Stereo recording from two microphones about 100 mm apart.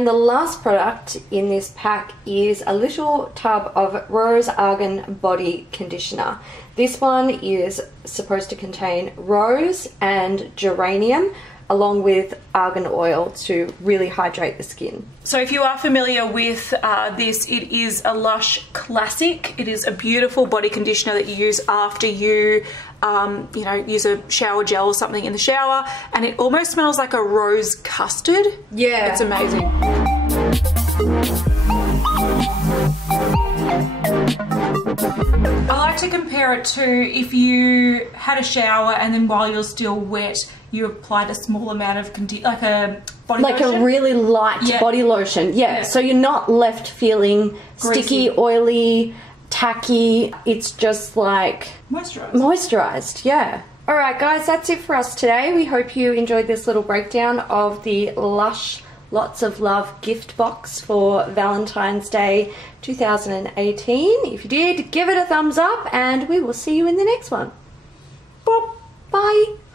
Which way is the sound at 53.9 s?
5° right (ahead or behind).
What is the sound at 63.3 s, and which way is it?
Speech, 20° right (ahead or behind).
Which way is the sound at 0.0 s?
5° right (ahead or behind).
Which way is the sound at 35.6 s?
45° left (ahead or behind).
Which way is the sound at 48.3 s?
20° right (ahead or behind).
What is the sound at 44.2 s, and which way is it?
A woman's voice, 25° right (ahead or behind).